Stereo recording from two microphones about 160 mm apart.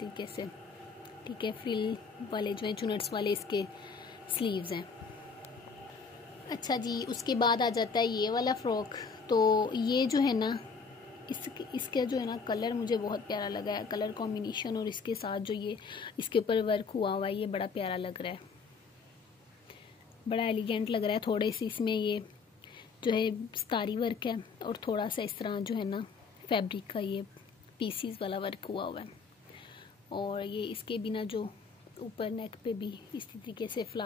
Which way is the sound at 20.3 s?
35° left (ahead or behind).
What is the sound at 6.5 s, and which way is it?
A woman's voice, 25° left (ahead or behind).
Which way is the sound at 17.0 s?
35° left (ahead or behind).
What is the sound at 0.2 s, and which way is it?
A woman's voice, 30° left (ahead or behind).